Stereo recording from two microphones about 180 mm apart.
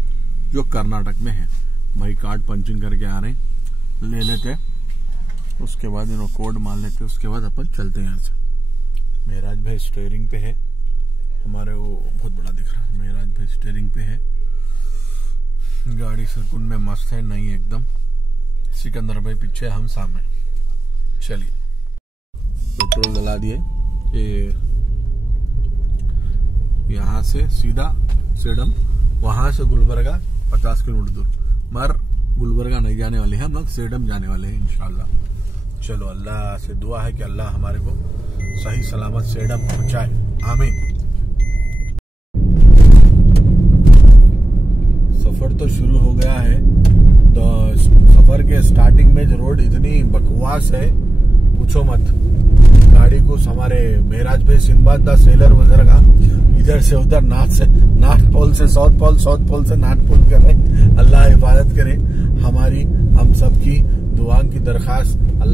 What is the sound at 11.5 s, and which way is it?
Speech, 55° left (ahead or behind).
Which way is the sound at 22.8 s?
55° right (ahead or behind).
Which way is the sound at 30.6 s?
15° right (ahead or behind).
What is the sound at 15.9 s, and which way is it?
A man's voice, centre (ahead or behind).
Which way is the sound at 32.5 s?
25° right (ahead or behind).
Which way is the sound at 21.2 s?
Centre (ahead or behind).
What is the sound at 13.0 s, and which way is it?
Speech, 85° left.